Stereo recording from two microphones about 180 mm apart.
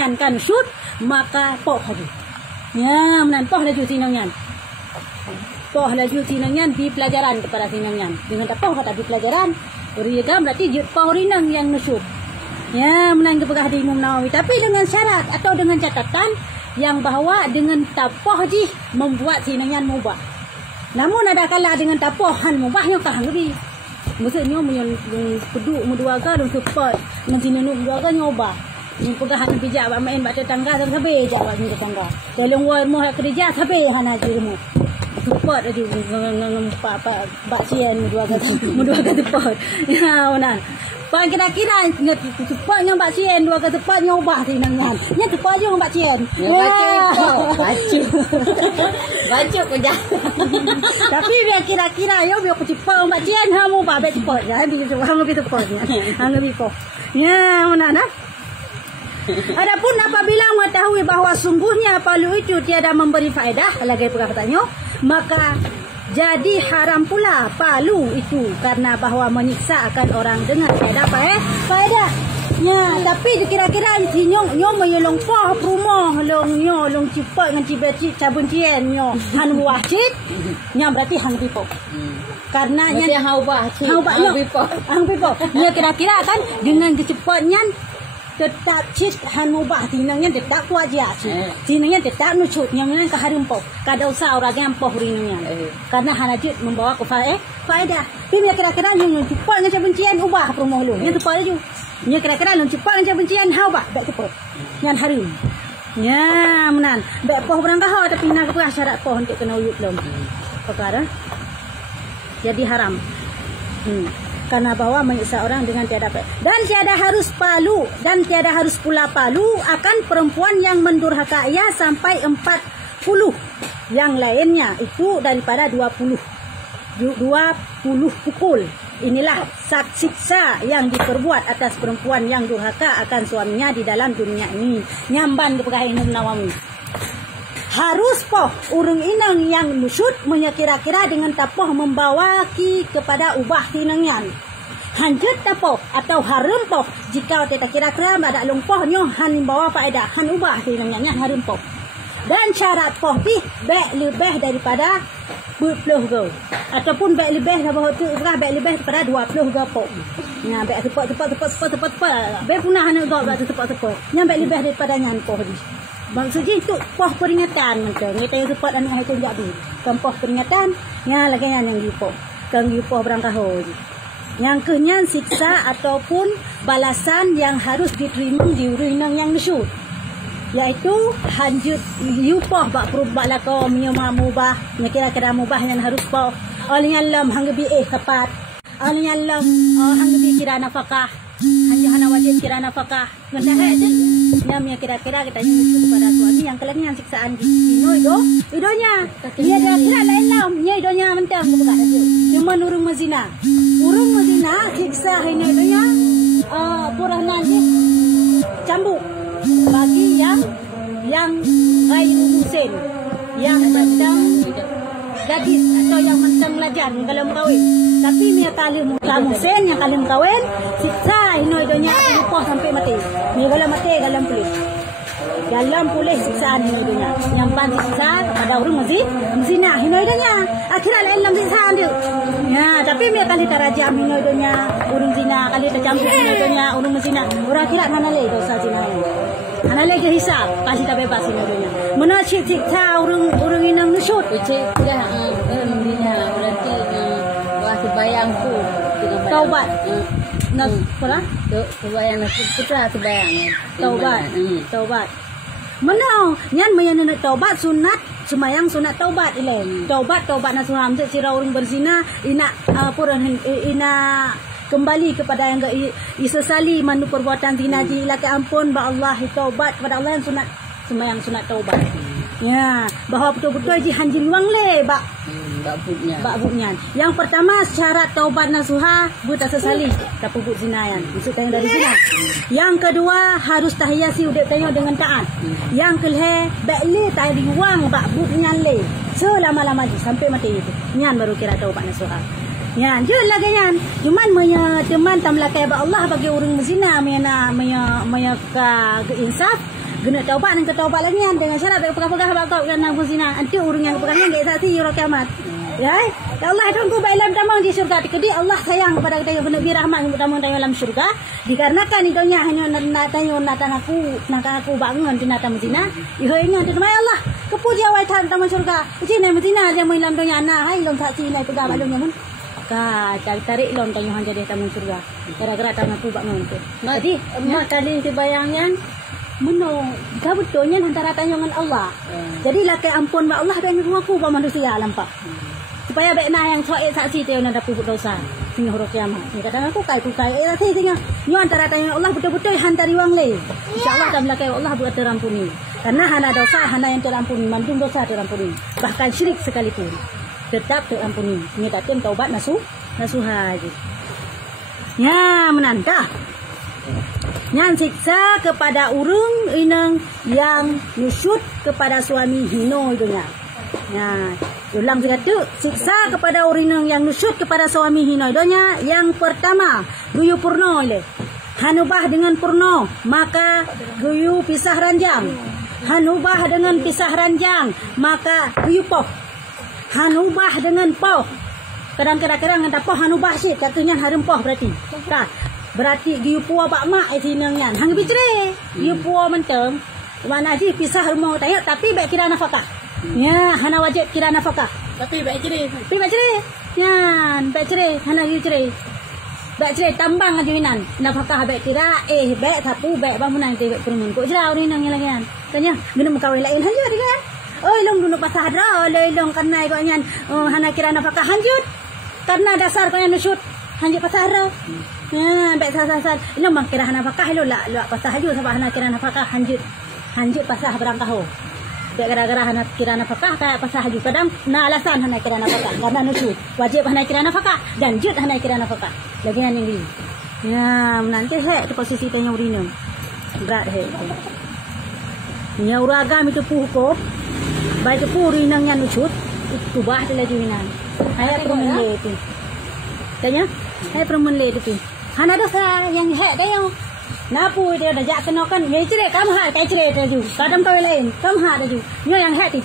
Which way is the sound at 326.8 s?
20° left (ahead or behind).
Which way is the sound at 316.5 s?
20° left (ahead or behind).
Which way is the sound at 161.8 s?
20° left (ahead or behind).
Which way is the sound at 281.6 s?
50° left (ahead or behind).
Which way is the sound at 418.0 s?
20° left (ahead or behind).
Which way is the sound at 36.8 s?
25° left (ahead or behind).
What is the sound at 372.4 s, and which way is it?
Speech, 15° left (ahead or behind).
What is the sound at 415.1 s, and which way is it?
Speech, 20° left (ahead or behind).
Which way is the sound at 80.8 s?
25° left (ahead or behind).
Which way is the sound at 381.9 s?
20° left (ahead or behind).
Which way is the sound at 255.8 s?
20° left (ahead or behind).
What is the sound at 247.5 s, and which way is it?
Music, 20° left (ahead or behind).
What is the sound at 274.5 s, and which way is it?
Speech, 20° left (ahead or behind).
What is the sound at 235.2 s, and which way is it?
Speech, 20° left (ahead or behind).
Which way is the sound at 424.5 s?
15° left (ahead or behind).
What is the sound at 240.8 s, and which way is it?
A woman's voice, 35° left (ahead or behind).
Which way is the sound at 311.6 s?
20° left (ahead or behind).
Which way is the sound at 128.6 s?
10° right (ahead or behind).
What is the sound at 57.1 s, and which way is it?
A woman's voice, 25° left (ahead or behind).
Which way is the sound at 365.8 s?
20° left (ahead or behind).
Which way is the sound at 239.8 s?
20° left (ahead or behind).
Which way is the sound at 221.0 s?
20° left (ahead or behind).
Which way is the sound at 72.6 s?
25° left (ahead or behind).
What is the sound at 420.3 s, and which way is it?
Speech, 20° left (ahead or behind).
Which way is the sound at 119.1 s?
20° left (ahead or behind).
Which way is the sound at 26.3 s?
25° left (ahead or behind).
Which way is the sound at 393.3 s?
20° left (ahead or behind).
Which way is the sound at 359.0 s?
20° left (ahead or behind).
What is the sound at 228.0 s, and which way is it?
A woman's voice, 15° left (ahead or behind).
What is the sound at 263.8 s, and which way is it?
Speech, 20° left (ahead or behind).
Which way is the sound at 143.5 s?
20° left (ahead or behind).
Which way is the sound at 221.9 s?
40° left (ahead or behind).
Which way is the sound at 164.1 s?
20° left (ahead or behind).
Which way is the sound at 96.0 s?
25° left (ahead or behind).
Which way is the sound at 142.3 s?
20° left (ahead or behind).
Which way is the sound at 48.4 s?
20° left (ahead or behind).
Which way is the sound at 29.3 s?
25° left (ahead or behind).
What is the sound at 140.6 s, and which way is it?
Speech, 20° left (ahead or behind).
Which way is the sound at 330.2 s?
25° left (ahead or behind).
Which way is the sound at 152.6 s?
25° left (ahead or behind).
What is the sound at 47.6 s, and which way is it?
Snicker, 20° left (ahead or behind).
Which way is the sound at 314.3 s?
20° left (ahead or behind).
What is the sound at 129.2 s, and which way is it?
Speech, 20° left (ahead or behind).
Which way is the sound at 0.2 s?
25° left (ahead or behind).